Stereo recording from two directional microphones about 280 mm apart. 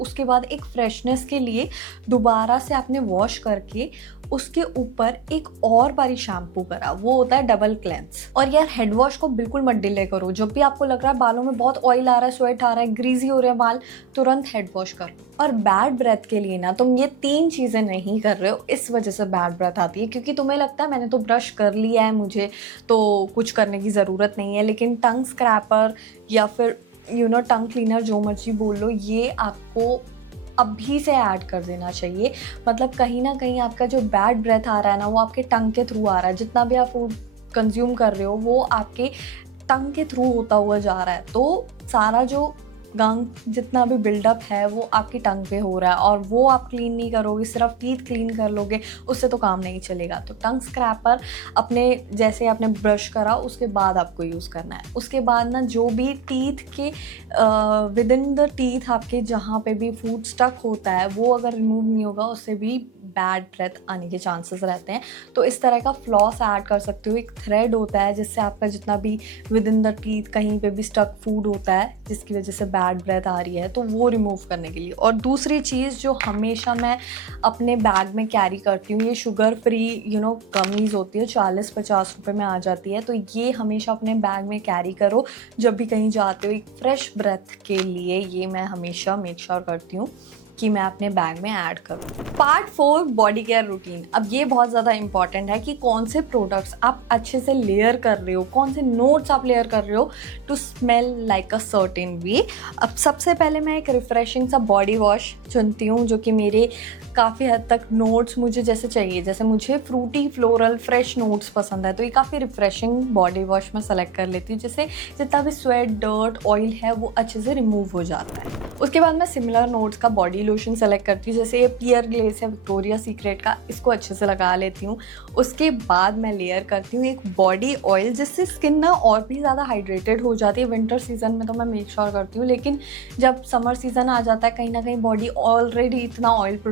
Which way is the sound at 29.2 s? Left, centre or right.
Centre.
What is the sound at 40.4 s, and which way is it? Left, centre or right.
Speech, right.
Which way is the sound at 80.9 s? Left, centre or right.
Centre.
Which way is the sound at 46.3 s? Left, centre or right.
Right.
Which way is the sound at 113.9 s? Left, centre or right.
Centre.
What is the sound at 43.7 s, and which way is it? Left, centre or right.
Speech, centre.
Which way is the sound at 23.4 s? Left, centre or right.
Centre.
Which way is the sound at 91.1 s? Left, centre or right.
Centre.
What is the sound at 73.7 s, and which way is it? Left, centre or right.
Speech, centre.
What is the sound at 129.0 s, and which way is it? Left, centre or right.
A woman's voice, centre.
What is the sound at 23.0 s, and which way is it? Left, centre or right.
Speech, right.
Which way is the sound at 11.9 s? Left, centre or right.
Centre.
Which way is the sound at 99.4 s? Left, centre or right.
Centre.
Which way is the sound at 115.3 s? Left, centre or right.
Centre.